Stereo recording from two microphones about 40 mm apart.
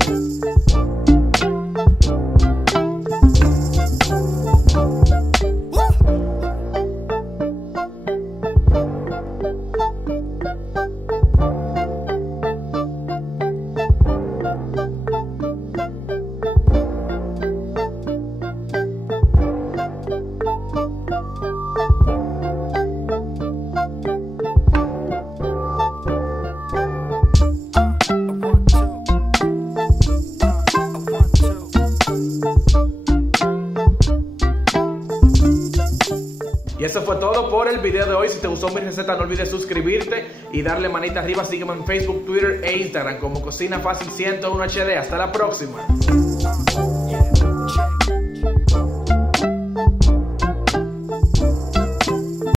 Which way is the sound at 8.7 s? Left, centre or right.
Centre.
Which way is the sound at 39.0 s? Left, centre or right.
Left.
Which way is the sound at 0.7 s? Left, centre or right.
Centre.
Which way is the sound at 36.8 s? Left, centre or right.
Left.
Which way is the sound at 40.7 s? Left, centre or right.
Left.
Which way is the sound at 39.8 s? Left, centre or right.
Left.